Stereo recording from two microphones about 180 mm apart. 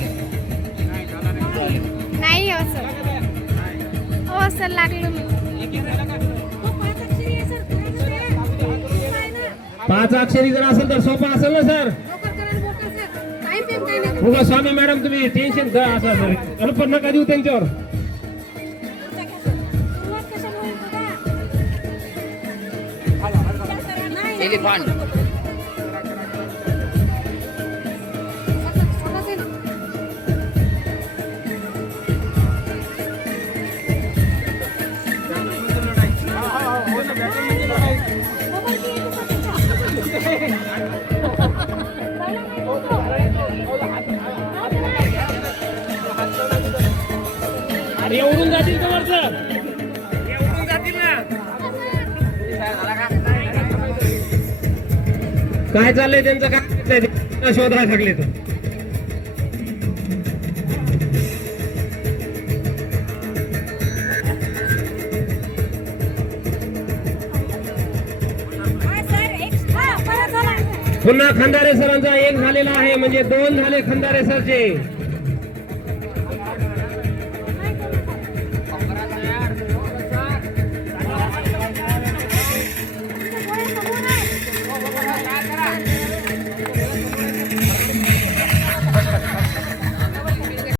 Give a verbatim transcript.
नाही हो सर, हो सर लागलो मी. पाच अक्षरी जर असेल तर सोपा असेल ना सर. हो स्वामी मॅडम तुम्ही टेन्शन घ्या असं सर, कल्पना नका देऊ त्यांच्यावर. एवढून जातील का वरचं, एवढून जातील ना. काय चाललंय त्यांचं, काय शोधायला लागले तर. पुन्हा खंदारे सरांचा एक झालेला आहे, म्हणजे दोन झाले खंदारे सरचे.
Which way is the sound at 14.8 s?
50° left (ahead or behind).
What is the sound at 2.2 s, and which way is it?
Music, 5° left (ahead or behind).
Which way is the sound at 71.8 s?
45° left (ahead or behind).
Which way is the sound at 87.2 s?
40° left (ahead or behind).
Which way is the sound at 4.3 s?
Centre (ahead or behind).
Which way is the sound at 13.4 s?
50° left (ahead or behind).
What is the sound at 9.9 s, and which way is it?
Speech, 55° left (ahead or behind).